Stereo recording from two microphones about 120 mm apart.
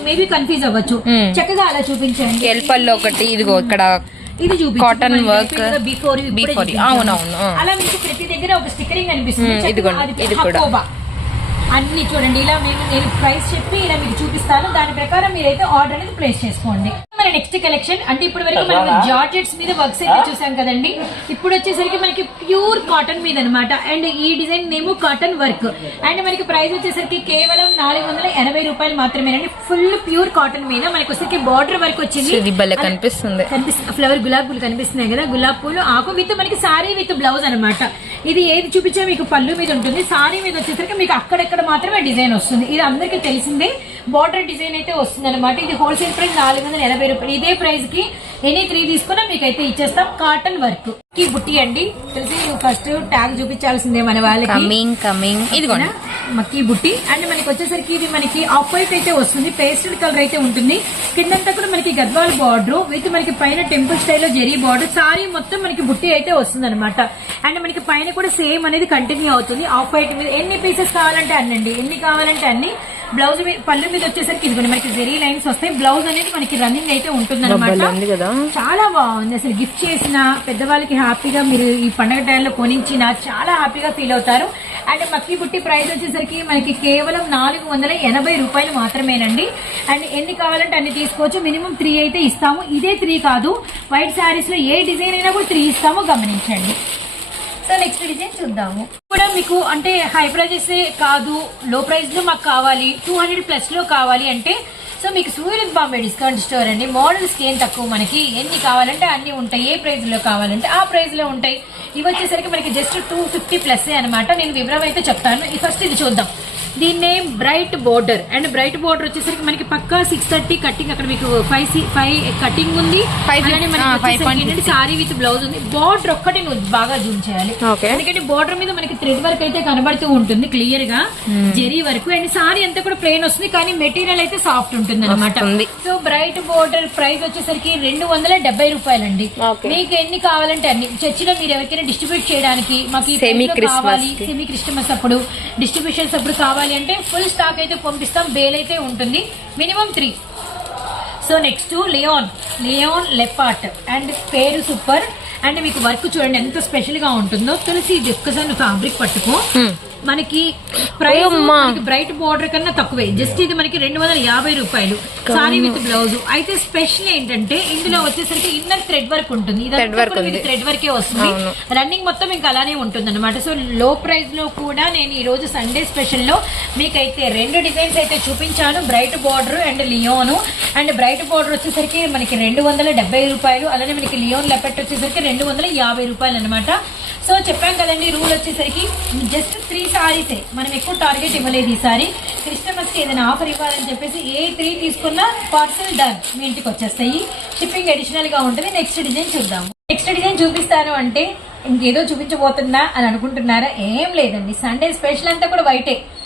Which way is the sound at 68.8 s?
25° right (ahead or behind).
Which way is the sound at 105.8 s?
20° right (ahead or behind).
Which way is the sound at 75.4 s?
10° right (ahead or behind).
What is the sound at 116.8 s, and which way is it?
A woman's voice, 15° right (ahead or behind).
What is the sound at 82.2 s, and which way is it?
A woman's voice, 20° right (ahead or behind).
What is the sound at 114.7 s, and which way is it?
A woman's voice, 20° right (ahead or behind).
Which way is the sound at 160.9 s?
5° right (ahead or behind).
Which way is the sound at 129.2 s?
15° right (ahead or behind).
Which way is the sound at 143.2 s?
5° right (ahead or behind).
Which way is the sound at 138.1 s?
20° right (ahead or behind).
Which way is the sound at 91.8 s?
20° right (ahead or behind).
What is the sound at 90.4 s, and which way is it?
A woman's voice, 20° right (ahead or behind).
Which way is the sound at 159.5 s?
5° right (ahead or behind).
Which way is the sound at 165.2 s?
5° right (ahead or behind).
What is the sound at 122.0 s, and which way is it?
A woman's voice, 10° right (ahead or behind).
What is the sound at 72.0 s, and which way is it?
A woman's voice, 25° right (ahead or behind).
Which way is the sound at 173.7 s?
20° right (ahead or behind).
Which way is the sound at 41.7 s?
10° right (ahead or behind).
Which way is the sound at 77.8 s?
Centre (ahead or behind).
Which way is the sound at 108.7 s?
15° right (ahead or behind).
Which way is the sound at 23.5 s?
15° right (ahead or behind).